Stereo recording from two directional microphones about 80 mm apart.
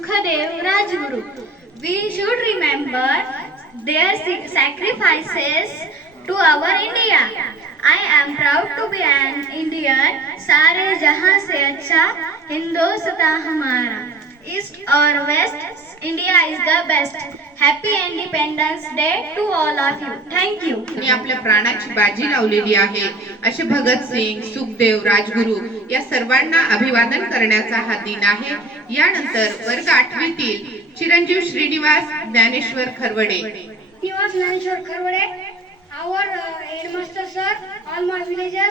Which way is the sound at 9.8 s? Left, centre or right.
Left.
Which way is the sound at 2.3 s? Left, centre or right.
Centre.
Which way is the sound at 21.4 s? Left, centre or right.
Left.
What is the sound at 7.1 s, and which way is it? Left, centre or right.
A woman's voice, centre.